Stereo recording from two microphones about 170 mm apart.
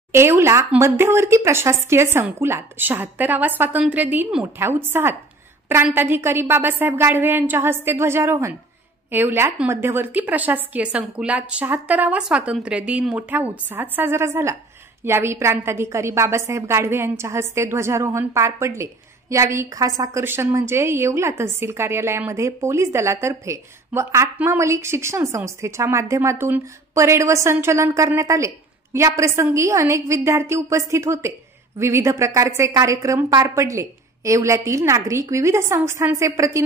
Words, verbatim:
येवला मध्यवर्ती प्रशासकीय संकुलात शहात्तरावा स्वातंत्र्य दिन मोठ्या उत्साहात प्रांताधिकारी बाबासाहेब गाढवे यांच्या हस्ते ध्वजारोहण। येवल्यात मध्यवर्ती प्रशासकीय संकुलात शहात्तरावा स्वातंत्र्य दिन मोठ्या उत्साहात साजरा झाला। यावेळी प्रांताधिकारी बाबासाहेब गाढवे यांच्या हस्ते ध्वजारोहण पार पडले। यावेळी खास आकर्षण म्हणजे येवला तहसील कार्यालयामध्ये पोलीस दलातर्फे व आत्मा मलिक शिक्षण संस्थेच्या माध्यमातून परेड व संचलन करण्यात आले। या प्रसंगी अनेक विद्यार्थी उपस्थित होते। विविध प्रकारचे कार्यक्रम पार पडले। येवल्यातील नागरिक, विविध संस्थांचे प्रतिनिधी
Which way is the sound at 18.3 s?
15° right (ahead or behind).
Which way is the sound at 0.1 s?
15° right (ahead or behind).